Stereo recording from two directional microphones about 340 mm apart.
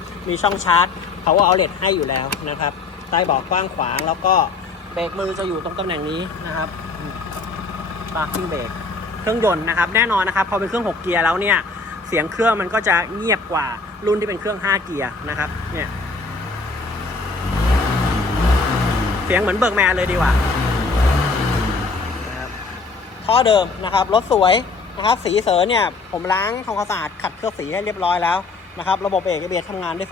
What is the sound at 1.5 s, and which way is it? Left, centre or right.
Speech, left.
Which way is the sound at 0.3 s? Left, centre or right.
Left.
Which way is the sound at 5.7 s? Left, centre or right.
Centre.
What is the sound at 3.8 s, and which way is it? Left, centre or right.
Speech, left.